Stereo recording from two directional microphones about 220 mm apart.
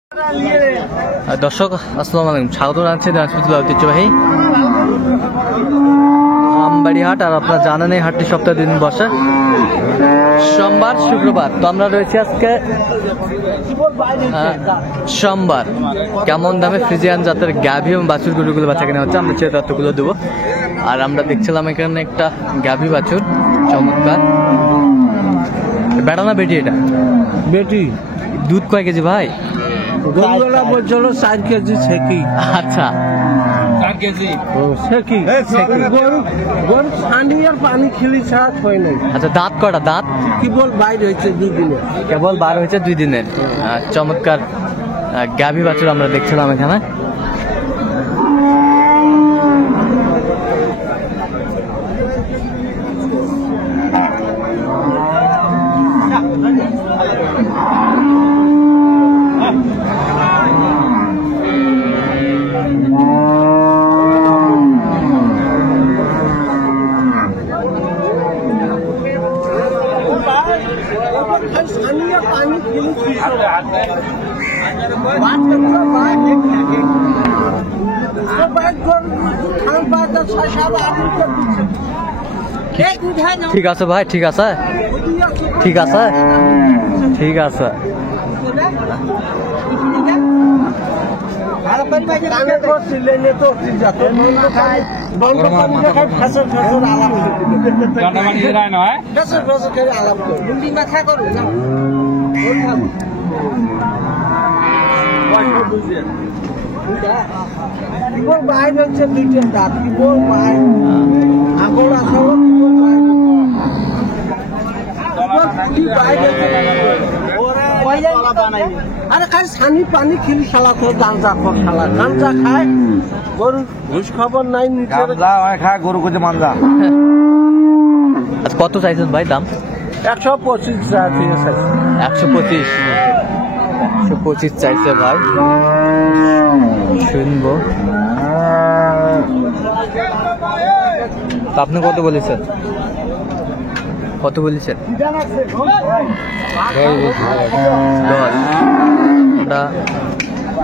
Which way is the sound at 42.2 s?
10° right (ahead or behind).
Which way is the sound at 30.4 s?
45° right (ahead or behind).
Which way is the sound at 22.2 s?
5° left (ahead or behind).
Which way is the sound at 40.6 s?
50° right (ahead or behind).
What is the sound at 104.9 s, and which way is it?
Livestock, 30° right (ahead or behind).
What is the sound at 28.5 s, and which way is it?
Speech, centre (ahead or behind).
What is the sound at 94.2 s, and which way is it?
A man's voice, 50° left (ahead or behind).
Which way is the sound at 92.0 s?
15° right (ahead or behind).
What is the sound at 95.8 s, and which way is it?
Speech, 35° left (ahead or behind).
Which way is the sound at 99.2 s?
50° left (ahead or behind).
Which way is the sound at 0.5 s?
45° right (ahead or behind).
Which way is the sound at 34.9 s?
55° right (ahead or behind).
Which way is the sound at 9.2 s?
20° left (ahead or behind).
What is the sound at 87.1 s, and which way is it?
Speech, 10° right (ahead or behind).